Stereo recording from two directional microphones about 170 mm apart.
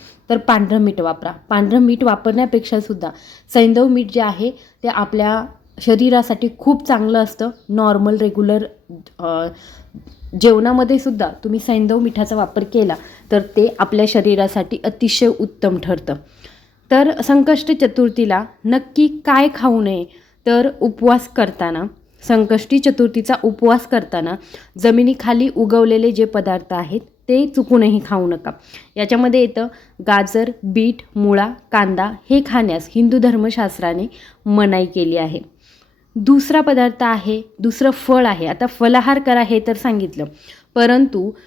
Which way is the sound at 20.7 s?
5° left (ahead or behind).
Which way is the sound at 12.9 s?
10° left (ahead or behind).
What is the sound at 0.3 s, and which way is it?
A woman's voice, 25° left (ahead or behind).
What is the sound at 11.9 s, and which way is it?
Speech, 45° left (ahead or behind).